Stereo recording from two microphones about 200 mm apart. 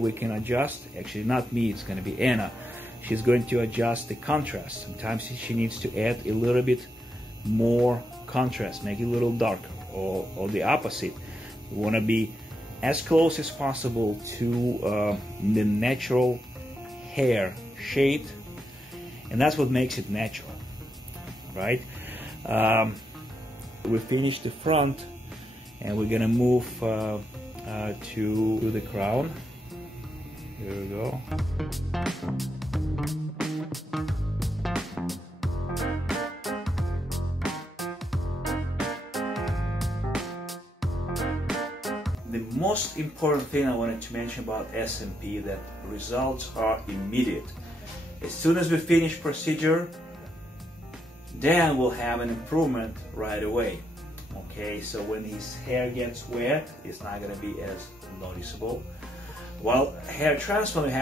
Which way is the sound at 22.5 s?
10° right (ahead or behind).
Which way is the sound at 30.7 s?
Centre (ahead or behind).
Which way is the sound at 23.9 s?
20° right (ahead or behind).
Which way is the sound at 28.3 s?
15° right (ahead or behind).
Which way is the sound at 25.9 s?
5° right (ahead or behind).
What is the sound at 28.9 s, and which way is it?
Speech, centre (ahead or behind).